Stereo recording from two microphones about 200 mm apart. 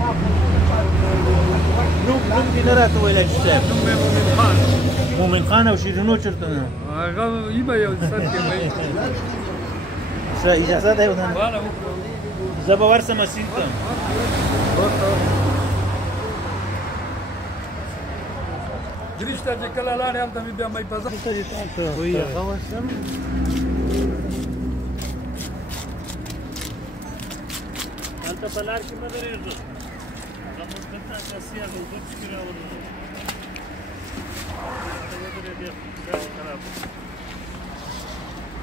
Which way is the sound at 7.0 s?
5° right (ahead or behind).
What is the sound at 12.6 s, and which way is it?
Speech, 35° right (ahead or behind).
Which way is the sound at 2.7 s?
15° right (ahead or behind).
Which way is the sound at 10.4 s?
20° right (ahead or behind).